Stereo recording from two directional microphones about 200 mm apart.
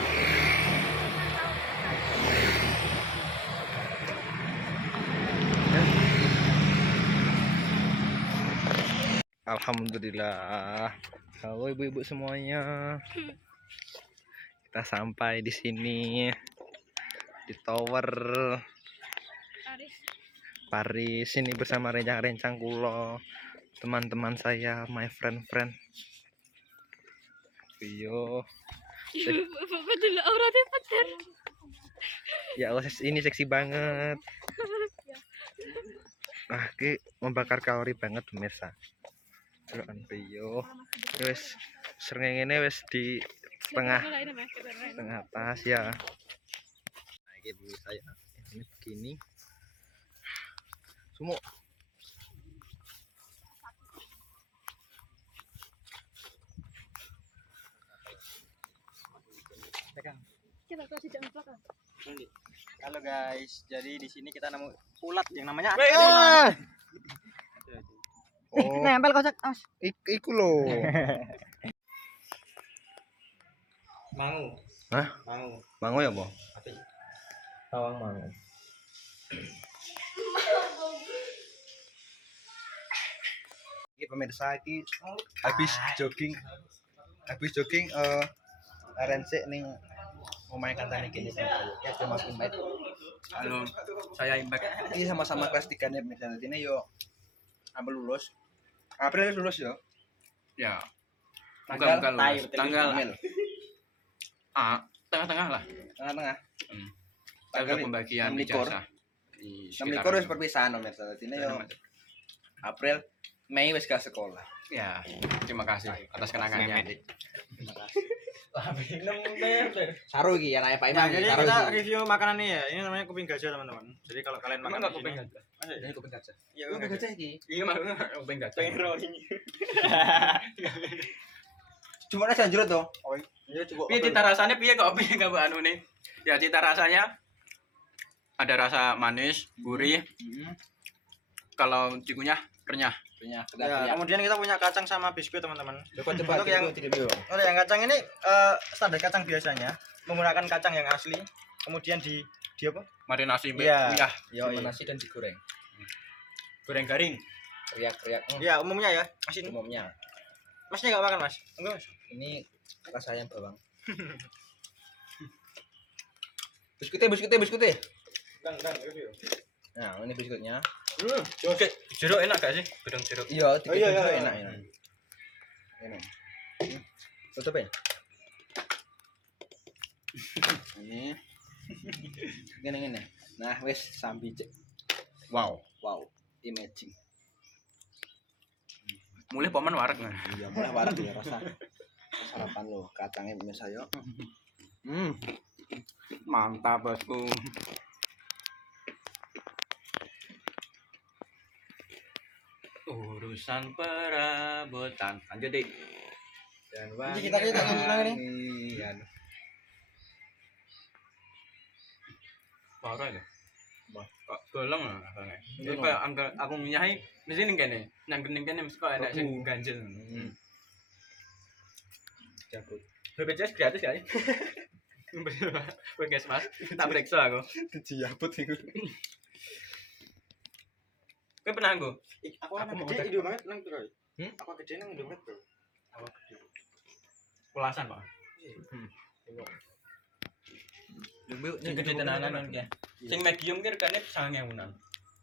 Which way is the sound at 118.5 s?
25° left (ahead or behind).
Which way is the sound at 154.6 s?
25° left (ahead or behind).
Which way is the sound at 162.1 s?
25° left (ahead or behind).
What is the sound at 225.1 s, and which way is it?
Speech, 20° right (ahead or behind).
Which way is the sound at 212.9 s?
15° right (ahead or behind).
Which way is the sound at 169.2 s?
15° right (ahead or behind).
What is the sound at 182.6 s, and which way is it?
Speech, 30° left (ahead or behind).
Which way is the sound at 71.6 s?
35° left (ahead or behind).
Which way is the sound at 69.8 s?
10° right (ahead or behind).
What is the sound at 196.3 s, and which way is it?
Speech, 30° right (ahead or behind).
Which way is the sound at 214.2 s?
10° right (ahead or behind).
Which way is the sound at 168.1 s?
15° right (ahead or behind).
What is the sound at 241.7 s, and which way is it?
Speech, 25° right (ahead or behind).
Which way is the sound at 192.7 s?
40° left (ahead or behind).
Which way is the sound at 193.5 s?
25° left (ahead or behind).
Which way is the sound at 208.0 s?
10° left (ahead or behind).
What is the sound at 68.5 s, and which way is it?
Speech, centre (ahead or behind).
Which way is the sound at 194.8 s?
20° left (ahead or behind).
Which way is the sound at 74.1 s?
45° right (ahead or behind).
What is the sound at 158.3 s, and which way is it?
Speech, 15° right (ahead or behind).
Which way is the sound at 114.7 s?
15° right (ahead or behind).